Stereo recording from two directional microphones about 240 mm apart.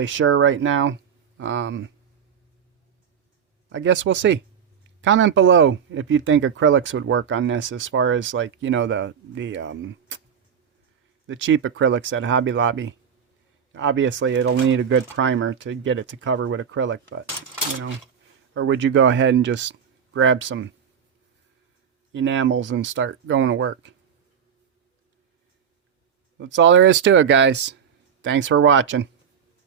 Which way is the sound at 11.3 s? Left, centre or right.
Right.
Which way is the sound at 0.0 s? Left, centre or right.
Right.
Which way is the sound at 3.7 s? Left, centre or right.
Right.